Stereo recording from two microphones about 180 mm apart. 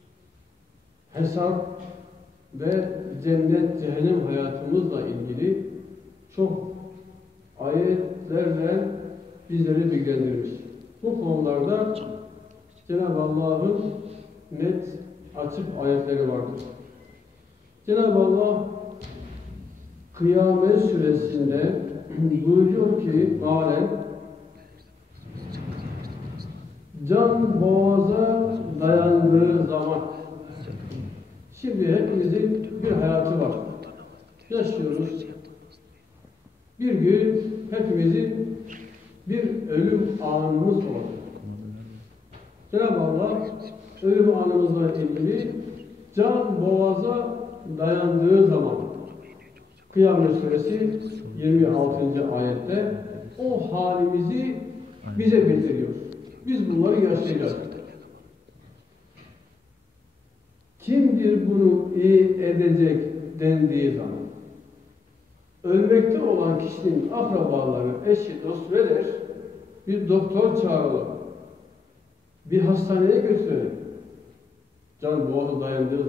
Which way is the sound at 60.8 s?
15° right (ahead or behind).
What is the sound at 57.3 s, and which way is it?
A man's voice, 65° right (ahead or behind).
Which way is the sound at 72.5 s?
15° right (ahead or behind).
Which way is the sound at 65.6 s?
15° right (ahead or behind).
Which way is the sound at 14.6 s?
15° right (ahead or behind).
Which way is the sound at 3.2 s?
15° right (ahead or behind).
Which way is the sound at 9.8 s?
15° right (ahead or behind).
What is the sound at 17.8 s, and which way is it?
A man's voice, 15° right (ahead or behind).